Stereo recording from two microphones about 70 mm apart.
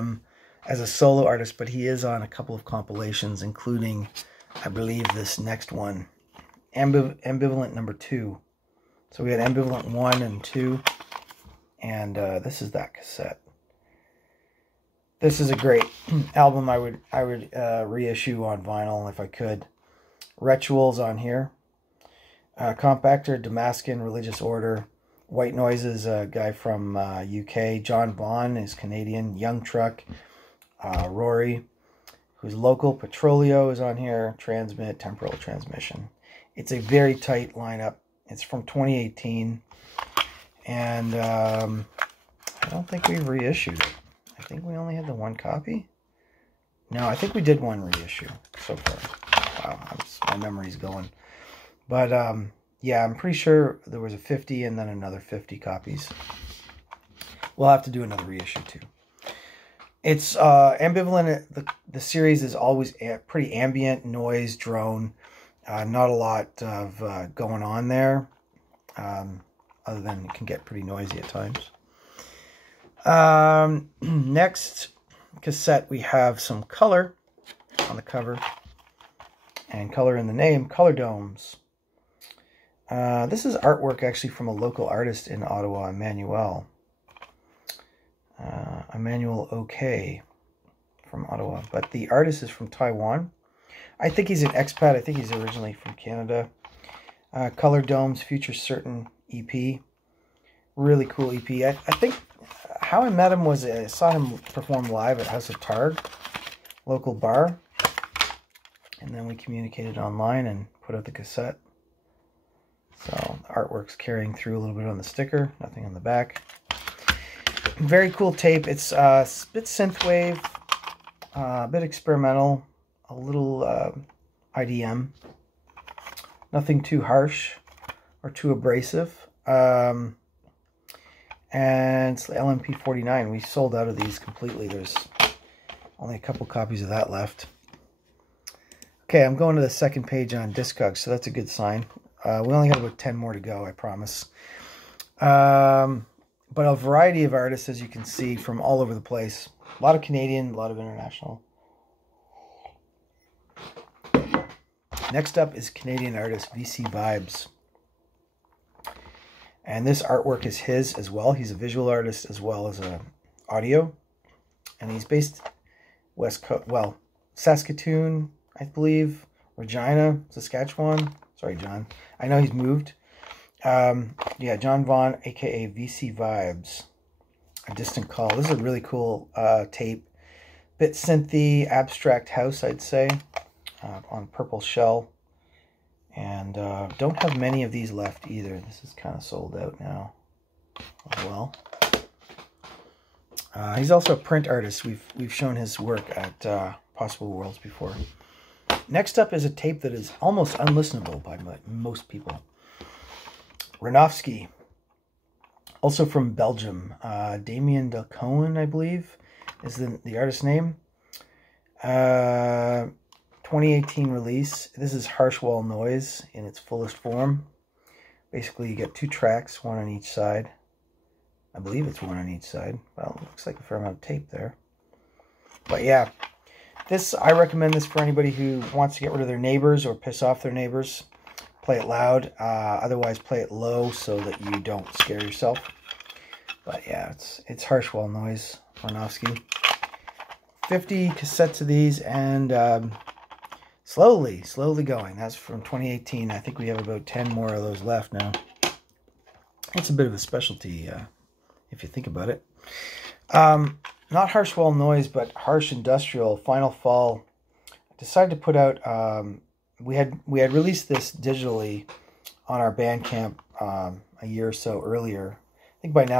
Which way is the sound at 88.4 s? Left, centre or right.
Centre.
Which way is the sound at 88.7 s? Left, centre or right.
Centre.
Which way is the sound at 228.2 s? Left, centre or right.
Left.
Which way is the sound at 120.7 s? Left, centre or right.
Centre.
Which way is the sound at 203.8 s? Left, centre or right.
Centre.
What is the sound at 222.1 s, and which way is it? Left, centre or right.
Speech, centre.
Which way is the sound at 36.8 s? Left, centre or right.
Left.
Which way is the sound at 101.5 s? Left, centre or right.
Centre.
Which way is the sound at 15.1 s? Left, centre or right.
Centre.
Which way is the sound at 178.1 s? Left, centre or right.
Centre.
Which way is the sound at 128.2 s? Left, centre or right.
Centre.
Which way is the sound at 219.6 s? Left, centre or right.
Centre.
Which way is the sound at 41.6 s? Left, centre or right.
Centre.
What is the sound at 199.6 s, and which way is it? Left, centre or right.
Speech, centre.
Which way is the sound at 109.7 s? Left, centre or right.
Centre.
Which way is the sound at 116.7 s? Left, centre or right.
Centre.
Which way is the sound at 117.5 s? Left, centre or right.
Centre.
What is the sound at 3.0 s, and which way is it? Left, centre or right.
Speech, centre.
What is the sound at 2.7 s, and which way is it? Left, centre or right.
Speech, right.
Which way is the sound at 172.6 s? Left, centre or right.
Centre.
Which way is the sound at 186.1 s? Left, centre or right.
Centre.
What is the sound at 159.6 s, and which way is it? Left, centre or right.
Speech, centre.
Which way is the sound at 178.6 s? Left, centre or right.
Centre.